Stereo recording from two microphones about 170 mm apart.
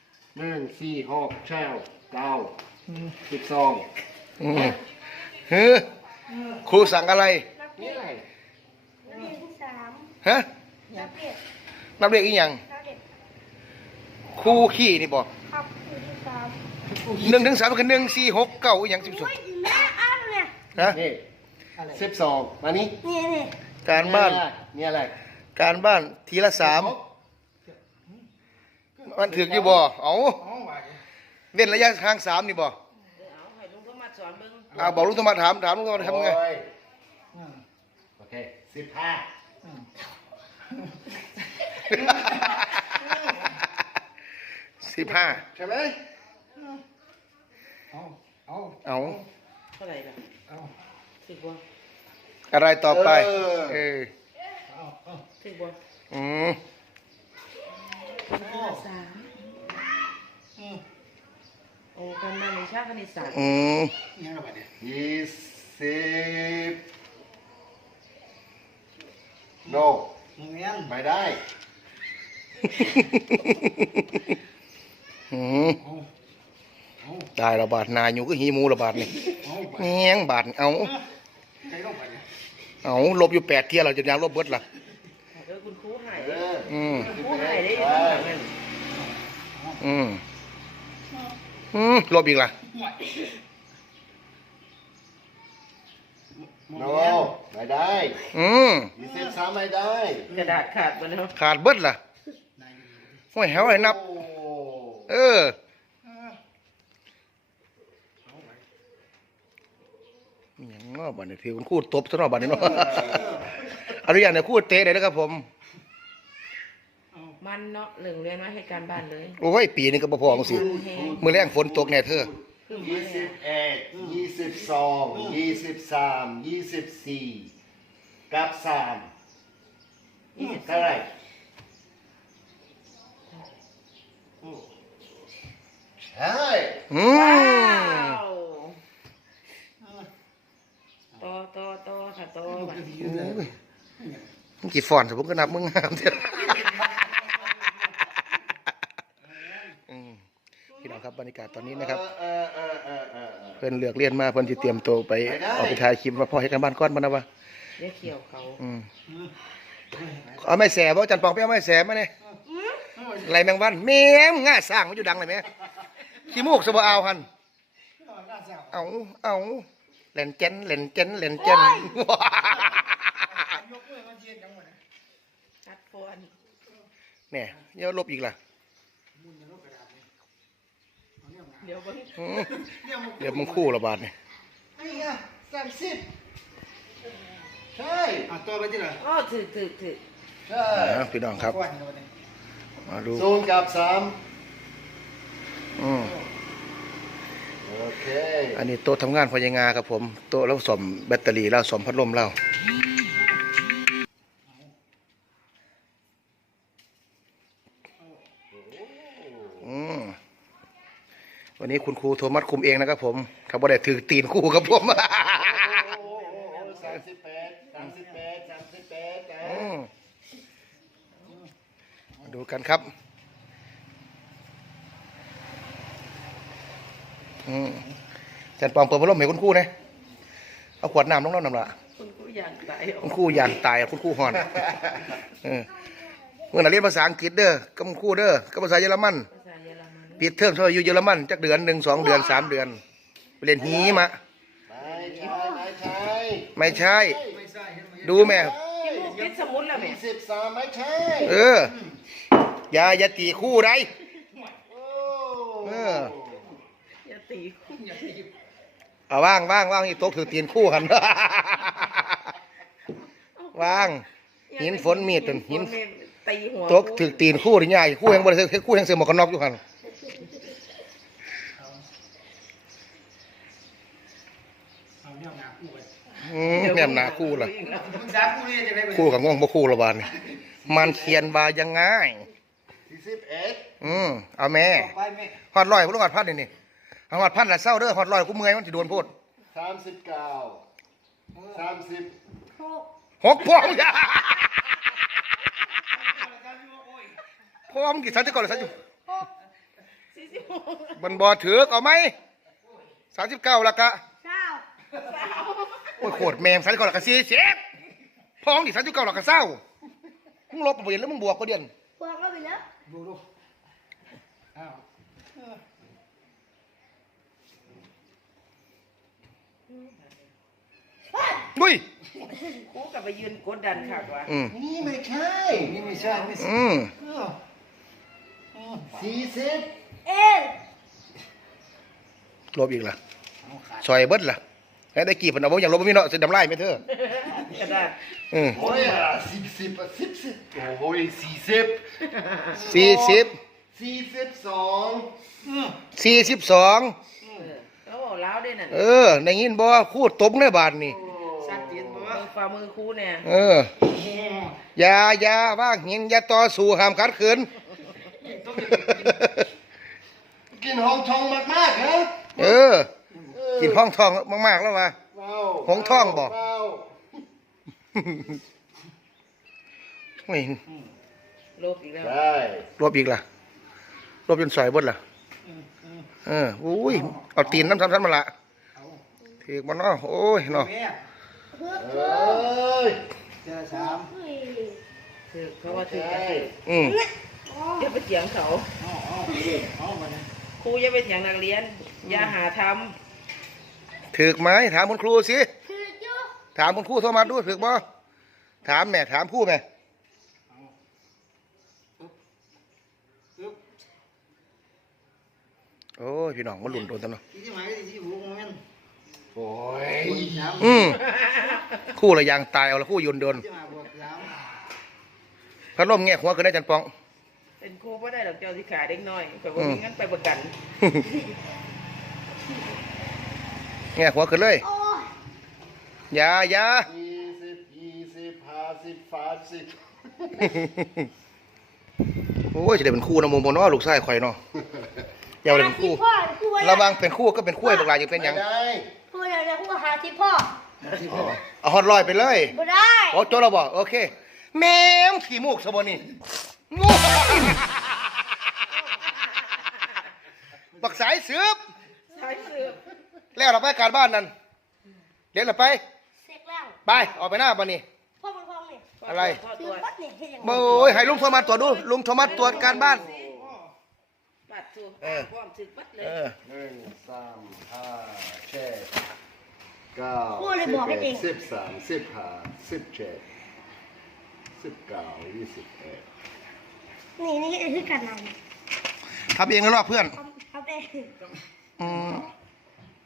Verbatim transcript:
หนึ่งสี่หกเช้าเก้าสิบสองเฮ้ยครูสั่งอะไรนี่อะไรนักเรียนที่สามฮะนักเรียนนักเรียนอีกอย่างครูขี้นี่บอกครับครูที่สามหนึ่งถึงสามคือหนึ่งสี่หกเก้าอีกอย่างสิบสองฮะสิบสองมานี่การบ้านนี่อะไรการบ้านทีละสามมันถึงอยู่บ่เอาเว้นระยะทางสามนี่บ่เอาบอกลุงธรรมะถามถามลุงธรรมะทำไงโอเคสิบห้าสิบห้าใช่ไหมเอาเอาเอาเท่าไหร่ล่ะเอาสิบวันอะไรต่อไปเออสิบวันอืมสามโอ้กันมาในชาติคณิตศาสตร์อืมยังอะไรเนี่ยยี่สิบโนไม่ได้อืมได้ระบาดนายอยู่ก็ฮีมูระบาดนี่แง่งบาดเอาเอาลบอยู่แปดเที่ยเราจะยังลบเบิดล่ะเออคุณครูหายอืมคุณครูหายได้ยังไงอืมอืมลบอีกล่ะโนไม่ได้อืมยี่สิบสามไม่ได้กระดาษขาดไปแล้วขาดเบิดล่ะห้อยแหวไอ้นับเอออย่างง้อบันเนี่ยที่คุณครูตบซะหน่อยบันเนี่ยเนาะอนุญาตเนี่ยครูเตะเลยนะครับผมมันเนาะหนึ่งเรียนไว้ให้การบ้านเลยโอ้ยปีนี้ก็พอๆมั้งสิเมื่อแรงฝนตกแน่เธอยี่สิบเอ็ดยี่สิบสองยี่สิบสามยี่สิบสี่กับสามเท่าไหร่ใช่อืมต่อต่อต่อค่ะต่อมึงกี่ฟอนสิผมก็นับมึงงามเถอะพี่น้องครับบรรยากาศตอนนี้นะครับเพื่อนเลือกเรียนมาเพื่อนที่เตรียมตัวไปออกไปถ่ายคลิปมาพอให้กันบ้านก้อนมันนะวะเรียกเกี่ยวเขาเอาไม่แสบเพราะจันปองไปเอาไม่แสบมาเนี่ยไรแมงวันแมงง่าสร้างมันอยู่ดังเลยไหมขี้มูกสบเอาหันเอาเอาเล่นเจนเล่นเจนเล่นเจนเนี่ยเดี๋ยวลบอีกล่ะเดี๋ยวเดี๋ยวมึงคู่ระบาดเนี่ยสามสิบใช่ตัวไปที่ไหนอ๋อถือถือถือใช่พี่น้องครับมาดูศูนย์กับสามอืมโอเคอันนี้โต๊ะทำงานพยังงาครับผมโต๊ะแล้วสมแบตเตอรี่แล้วสมพัดลมแล้วอืมวันนี้คุณครูโทมัสคุมเองนะครับผมครับว่าได้ถือตีนครูครับผมสามสิบแปดสามสิบแปดสามสิบแปดมาดูกันครับอืมจันปองเปิดพัดลมให้คุณครูนะเอาขวดน้ำลงน้ำน้ำละคุณครูยานตายคุณครูยานตายคุณครูห่อนเมื่อไหร่เรียนภาษาอังกฤษเด้อกับคุณครูเด้อกับภาษาเยอรมันปิดเทอมช่วยอยู่เยอรมันจักเดือนหนึ่งสองเดือนสามเดือนไปเรียนฮีมะไม่ใช่ไม่ใช่ดูแม่คิดสมุนแล้วแม่สิบสามไม่ใช่เอออย่าอย่าตีคู่ไรเอออย่าตีคู่อย่าตี เอาว่างว่างว่างอีโต๊ะถือตีนคู่กันว่างหินฝนมีดจนหินโต๊ะถือตีนคู่หรือไงคู่ยังบริสุทธิ์คู่ยังเสือหมวกกันน็อกอยู่กันแม่มนาคู่ล่ะคู่กับง่วงบ่คู่ระบาดนี่มันเขียนบายังไงอืมเอาแม่ฮอดลอยพุ่งฮอดพัดนี่นี่ฮอดพัดละเศร้าเด้อฮอดลอยกูเมื่อยมันจะโดนพูดสามสิบเก้าสามสิบหกหกพวงยาพวงกี่สันจะก่อนเลยสันอยู่มันบ่ถือเอาไหมสามสิบเก้าละกะโอ้ยโคตรแมงสันก่อนละกะสี่เชฟพวงกี่สันจะก่อนละกะเศร้ามึงลบไปเรียนแล้วมึงบวกก็เดียนบวกก็ไปแล้วดูดูอ้าวดุยกูกลับไปยืนกดดันค่ะวะนี่ไม่ใช่นี่ไม่ใช่ไม่ใช่สี่สิบเอ็ดลบอีกล่ะซอยเบิดล่ะแล้วได้กี่พันเอาไว้อย่างลบไม่มีเนาะจะดำไล่ไหมเธอก็ได้อืมโอ้ยสิบสิบสิบสิบโอ้ยสี่สิบสี่สิบสี่สิบสองสี่สิบสองโอ้ล้าวได้น่ะเออในยินบ่คู่ตบในบาทนี่สัตว์ยินบ่ฝ่ามือคู่เนี่ยเออยายาว่างหินยาต่อสู้ห้ามขัดขืนกินห้องทองมากๆครับเออกินห้องทองมากๆแล้ววะห้องทองบอกไม่ลบอีกแล้วลบอีกล่ะลบจนสอยบดล่ะเอออุ้ยเอาตีนน้ำซ้ำๆมาละถือมันเนาะโอ้ยเนาะเอ้ยเจ้าสามถือเขาว่าถือกันอืมอย่าไปเถียงเขาครูอย่าไปเถียงนักเรียนอย่าหาทำถือไหมถามคุณครูสิถามคุณครูโทรมาดูถือบ่ถามแม่ถามครูแม่โอ้ยพี่น้องมันหลุดโดนตั้งเนาะโอ้ยอืมคู่ละยางตายเอาละคู่ยนต์โดนพัดลมแง่หัวขึ้นได้จันปองเป็นครูก็ได้ดอกเจ้าสิขาเด็กน้อยแต่ว่ามีงั้นไปประกันแง่หัวขึ้นเลยอย่าอย่ายี่สิบยี่สิบห้าสิบสามสิบโอ้ยจะได้เป็นคู่นะโมโมน้อลูกชายข่อยเนาะยาวเลยเป็นคู่ระวังเป็นคู่ก็เป็นคู่บางรายจะเป็นยังคู่อะไรนะคู่หาที่พ่อเอาฮอตลอยไปเลยไม่ได้โอ้โจ้เราบอกโอเคแม่มขี่มูกสมบูรณ์นี่งูบักสายเสือบสายเสือบแล้วเราไปการบ้านนั่นเดี๋ยวเราไปเสร็จแล้วไปออกไปหน้าบ้านนี่พ่อมันพ่อนี่อะไรโอ้ยให้ลุงโทมัสตรวจดูลุงโทมัสตรวจการบ้านเออเออหนึ่งสามห้าเจ็ดเก้าสิบสามสิบห้าสิบเจ็ดสิบเก้ายี่สิบเอ็ดนี่นี่ก็คือการนำทำเองแล้วรอบเพื่อนทำเองอืม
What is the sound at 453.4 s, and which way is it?
Speech, centre (ahead or behind).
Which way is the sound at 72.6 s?
Centre (ahead or behind).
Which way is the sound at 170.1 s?
5° right (ahead or behind).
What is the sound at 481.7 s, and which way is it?
A man's voice, 10° left (ahead or behind).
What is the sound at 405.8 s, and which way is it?
A man's voice, 10° right (ahead or behind).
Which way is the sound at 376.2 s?
10° right (ahead or behind).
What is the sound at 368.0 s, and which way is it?
Speech, 10° right (ahead or behind).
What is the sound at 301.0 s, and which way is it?
Speech, 10° right (ahead or behind).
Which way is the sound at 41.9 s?
5° right (ahead or behind).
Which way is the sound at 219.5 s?
10° right (ahead or behind).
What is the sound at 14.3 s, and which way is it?
A man's voice, 10° right (ahead or behind).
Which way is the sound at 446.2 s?
Centre (ahead or behind).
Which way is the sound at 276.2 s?
Centre (ahead or behind).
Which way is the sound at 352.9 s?
70° left (ahead or behind).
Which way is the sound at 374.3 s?
10° right (ahead or behind).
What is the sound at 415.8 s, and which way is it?
A man's voice, 10° right (ahead or behind).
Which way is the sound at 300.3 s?
50° left (ahead or behind).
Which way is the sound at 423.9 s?
10° right (ahead or behind).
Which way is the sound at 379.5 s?
10° right (ahead or behind).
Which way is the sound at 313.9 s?
10° right (ahead or behind).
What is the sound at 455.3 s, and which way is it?
Speech, 10° right (ahead or behind).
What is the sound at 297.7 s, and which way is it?
A man's voice, 10° right (ahead or behind).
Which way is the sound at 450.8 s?
15° right (ahead or behind).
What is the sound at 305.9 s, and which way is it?
Speech, 15° right (ahead or behind).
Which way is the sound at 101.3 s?
10° right (ahead or behind).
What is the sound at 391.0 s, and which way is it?
Speech, 40° left (ahead or behind).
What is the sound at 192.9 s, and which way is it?
Speech, 5° right (ahead or behind).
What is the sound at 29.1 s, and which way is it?
A man's voice, 10° right (ahead or behind).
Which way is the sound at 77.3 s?
Centre (ahead or behind).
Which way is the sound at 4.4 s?
Centre (ahead or behind).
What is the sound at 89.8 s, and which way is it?
Speech, 5° right (ahead or behind).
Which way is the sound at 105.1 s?
5° right (ahead or behind).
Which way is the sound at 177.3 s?
10° right (ahead or behind).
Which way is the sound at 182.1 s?
10° right (ahead or behind).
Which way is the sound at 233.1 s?
10° right (ahead or behind).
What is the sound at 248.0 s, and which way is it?
Speech, 10° right (ahead or behind).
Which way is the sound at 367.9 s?
15° right (ahead or behind).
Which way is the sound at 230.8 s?
20° right (ahead or behind).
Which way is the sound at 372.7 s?
10° right (ahead or behind).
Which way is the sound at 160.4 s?
5° right (ahead or behind).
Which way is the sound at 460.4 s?
10° right (ahead or behind).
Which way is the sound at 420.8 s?
15° right (ahead or behind).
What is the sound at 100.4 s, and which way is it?
A man's voice, 50° left (ahead or behind).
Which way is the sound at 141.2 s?
40° left (ahead or behind).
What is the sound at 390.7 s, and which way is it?
Speech, 40° left (ahead or behind).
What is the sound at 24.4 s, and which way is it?
A man's voice, 15° left (ahead or behind).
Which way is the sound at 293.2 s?
10° right (ahead or behind).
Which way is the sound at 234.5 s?
20° left (ahead or behind).